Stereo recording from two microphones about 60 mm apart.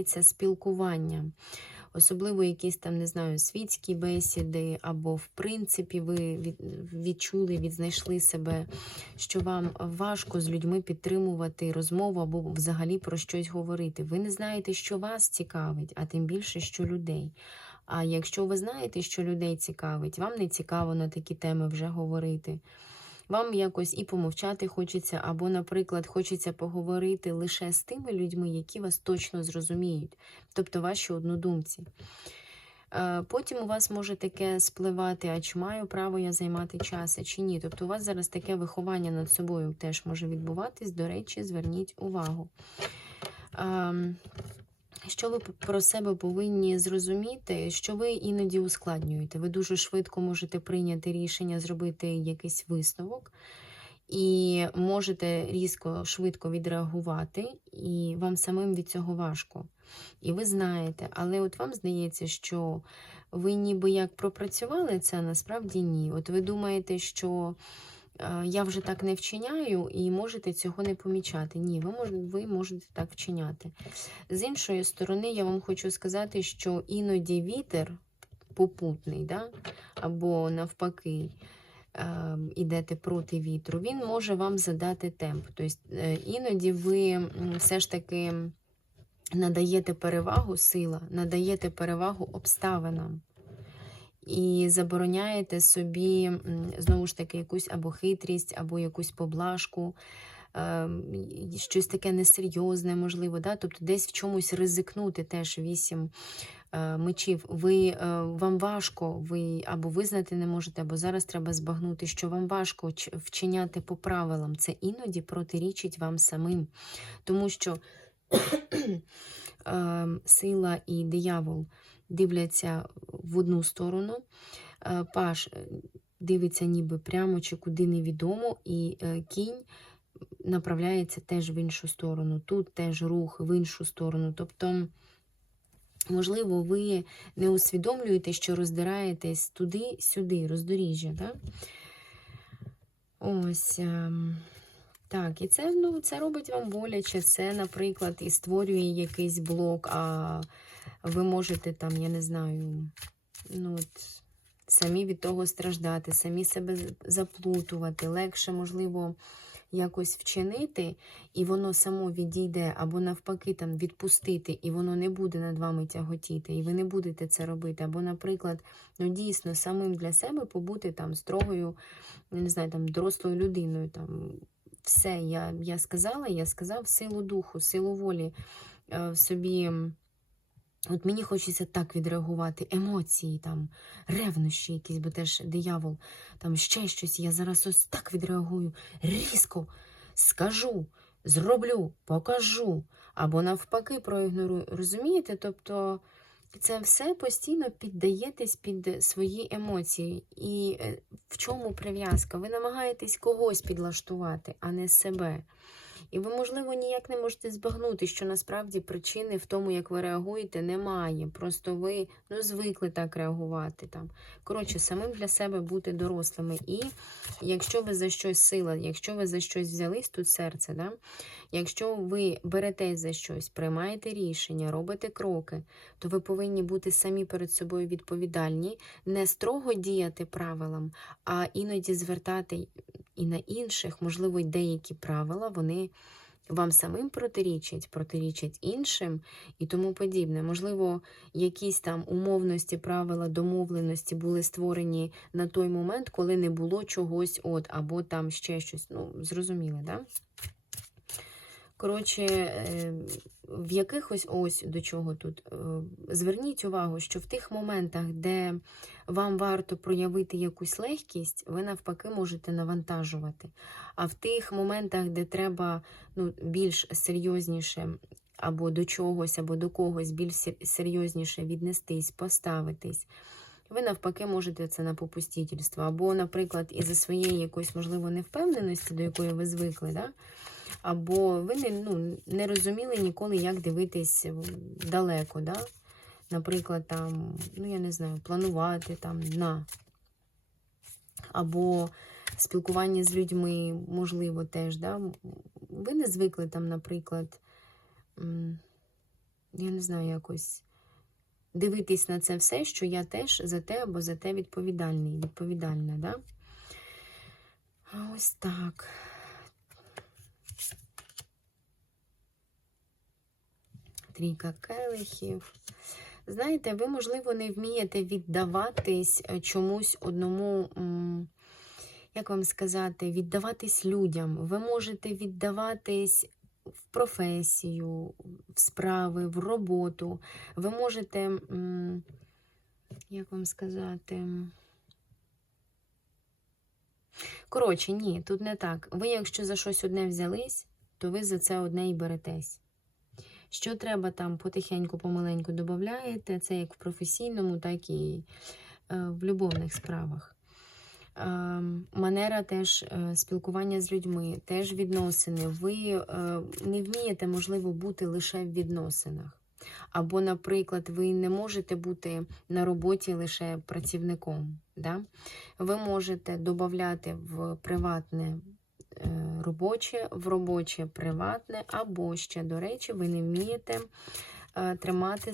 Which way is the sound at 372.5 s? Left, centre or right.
Right.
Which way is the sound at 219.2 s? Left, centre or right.
Right.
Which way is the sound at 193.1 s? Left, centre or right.
Right.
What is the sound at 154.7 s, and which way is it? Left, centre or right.
Speech, right.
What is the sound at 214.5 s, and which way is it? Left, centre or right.
Speech, right.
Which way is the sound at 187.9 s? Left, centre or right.
Right.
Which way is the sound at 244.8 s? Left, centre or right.
Right.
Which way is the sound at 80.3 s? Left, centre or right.
Centre.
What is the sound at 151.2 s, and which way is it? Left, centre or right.
Speech, right.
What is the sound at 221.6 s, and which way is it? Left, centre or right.
Speech, right.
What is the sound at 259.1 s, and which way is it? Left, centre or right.
Speech, right.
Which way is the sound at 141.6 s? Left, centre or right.
Centre.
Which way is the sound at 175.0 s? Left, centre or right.
Right.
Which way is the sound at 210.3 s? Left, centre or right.
Centre.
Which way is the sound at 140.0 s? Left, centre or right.
Right.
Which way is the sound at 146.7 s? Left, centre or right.
Right.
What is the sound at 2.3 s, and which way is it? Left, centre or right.
Speech, right.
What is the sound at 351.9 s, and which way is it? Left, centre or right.
Speech, right.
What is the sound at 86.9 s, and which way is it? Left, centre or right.
Speech, centre.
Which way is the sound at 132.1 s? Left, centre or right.
Left.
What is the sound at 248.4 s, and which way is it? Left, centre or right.
Speech, right.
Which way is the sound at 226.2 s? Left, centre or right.
Right.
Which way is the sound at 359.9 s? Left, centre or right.
Centre.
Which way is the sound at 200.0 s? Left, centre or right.
Right.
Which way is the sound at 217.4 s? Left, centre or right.
Right.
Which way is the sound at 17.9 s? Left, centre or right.
Right.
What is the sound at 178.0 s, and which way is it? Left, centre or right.
Speech, right.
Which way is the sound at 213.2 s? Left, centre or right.
Right.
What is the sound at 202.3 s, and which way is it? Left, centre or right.
Speech, right.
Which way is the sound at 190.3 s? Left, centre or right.
Right.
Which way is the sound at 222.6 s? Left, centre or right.
Centre.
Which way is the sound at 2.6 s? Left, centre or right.
Centre.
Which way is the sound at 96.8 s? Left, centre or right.
Centre.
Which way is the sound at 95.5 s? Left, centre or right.
Centre.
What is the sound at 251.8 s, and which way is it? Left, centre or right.
Speech, right.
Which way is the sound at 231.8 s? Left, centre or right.
Centre.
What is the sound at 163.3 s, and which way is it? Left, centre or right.
Speech, right.